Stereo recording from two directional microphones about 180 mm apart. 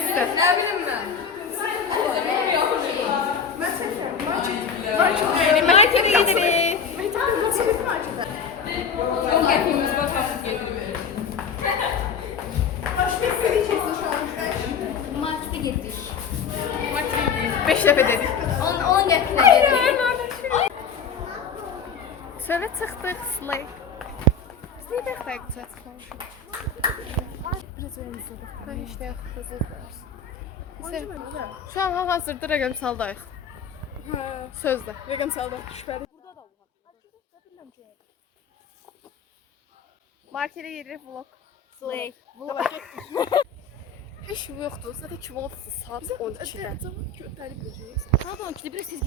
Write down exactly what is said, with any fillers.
Ne bileyim ben? Market lideri. Yok hepimiz bakalım getiriyoruz. Başka bir şey diyeceksin şu an. Markete girdik. Markete girdik. Beş defa dedik. On, on defa dedik. Hayır, hayır, hayır. Şöyle çıktık Slay. Biz niye bekledik çıkmışız? Biraz önümüzde bakalım. Hiç de yok. Şu an hal-hazırda rəqəm saldayıq. Sözdə. Rəqəm saldayıq. Şübhəli. Burada da var. Markete giririk vlog. Slay. Vlog. Heç yoxdur. Zaten iki voltsuz saat on ikidə. Saat on ikidə biraz siz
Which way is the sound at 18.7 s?
20° left (ahead or behind).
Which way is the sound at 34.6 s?
10° left (ahead or behind).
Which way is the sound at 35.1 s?
35° left (ahead or behind).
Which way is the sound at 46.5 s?
20° right (ahead or behind).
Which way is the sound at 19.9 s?
Centre (ahead or behind).